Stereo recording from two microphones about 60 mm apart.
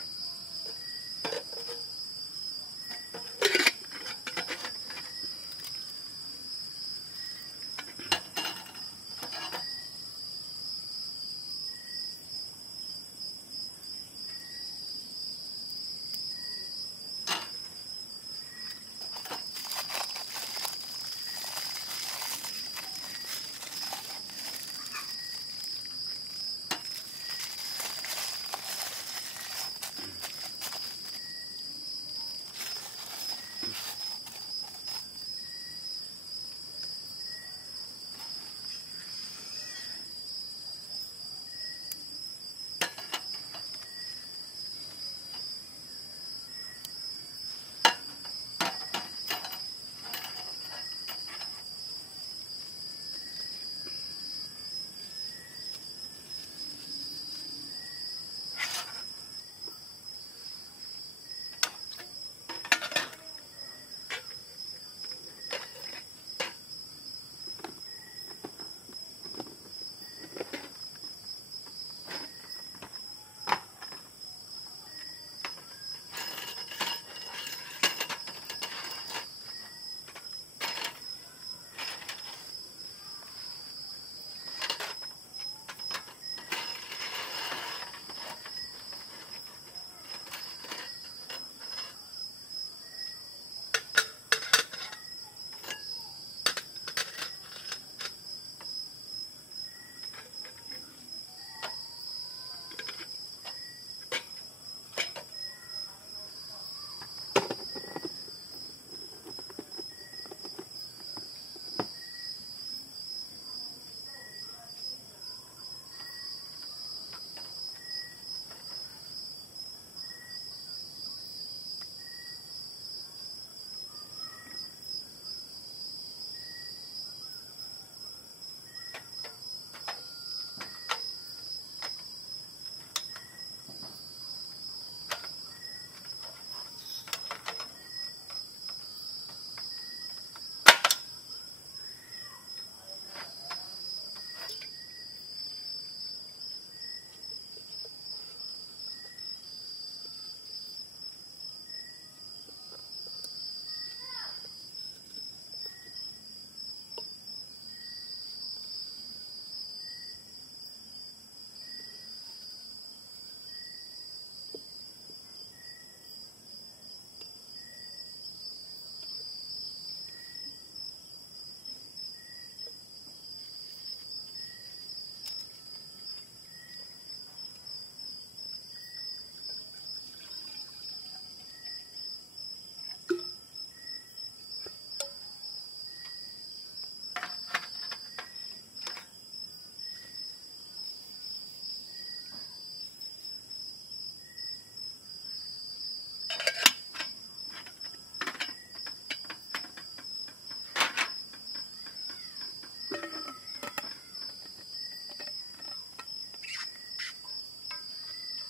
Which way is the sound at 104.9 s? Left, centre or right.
Centre.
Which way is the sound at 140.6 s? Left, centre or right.
Centre.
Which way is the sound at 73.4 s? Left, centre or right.
Centre.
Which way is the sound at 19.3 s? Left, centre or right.
Centre.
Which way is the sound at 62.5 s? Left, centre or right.
Centre.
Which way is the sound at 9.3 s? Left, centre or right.
Centre.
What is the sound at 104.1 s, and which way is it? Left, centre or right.
Cricket, left.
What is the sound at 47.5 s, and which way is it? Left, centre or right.
Cricket, centre.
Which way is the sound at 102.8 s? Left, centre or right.
Centre.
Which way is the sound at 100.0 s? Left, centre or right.
Left.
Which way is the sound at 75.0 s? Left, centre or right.
Centre.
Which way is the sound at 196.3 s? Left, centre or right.
Centre.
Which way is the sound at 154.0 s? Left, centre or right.
Centre.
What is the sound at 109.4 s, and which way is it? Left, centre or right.
Train, right.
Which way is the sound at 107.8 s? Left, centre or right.
Right.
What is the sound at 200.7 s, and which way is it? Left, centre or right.
Cricket, centre.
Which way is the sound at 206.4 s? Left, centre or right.
Centre.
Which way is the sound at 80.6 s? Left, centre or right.
Centre.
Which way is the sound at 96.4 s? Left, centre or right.
Centre.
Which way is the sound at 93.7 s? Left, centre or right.
Centre.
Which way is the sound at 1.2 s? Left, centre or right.
Centre.